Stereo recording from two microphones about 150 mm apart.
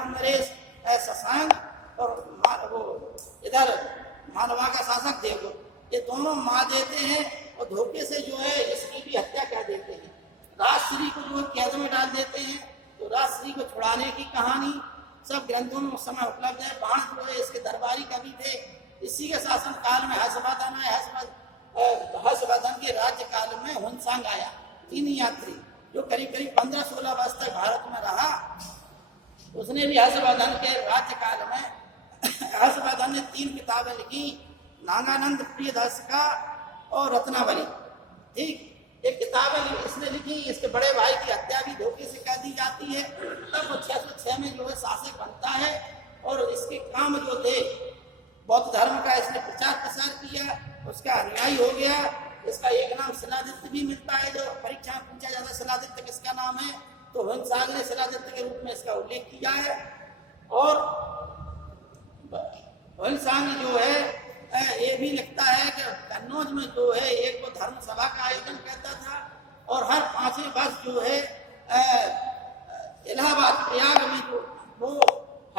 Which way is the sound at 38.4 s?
50° right (ahead or behind).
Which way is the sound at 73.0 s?
40° right (ahead or behind).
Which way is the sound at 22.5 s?
45° right (ahead or behind).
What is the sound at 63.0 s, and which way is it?
A man's voice, 45° right (ahead or behind).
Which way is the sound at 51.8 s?
45° right (ahead or behind).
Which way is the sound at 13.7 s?
50° right (ahead or behind).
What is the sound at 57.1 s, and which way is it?
A man's voice, 40° right (ahead or behind).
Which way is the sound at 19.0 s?
45° right (ahead or behind).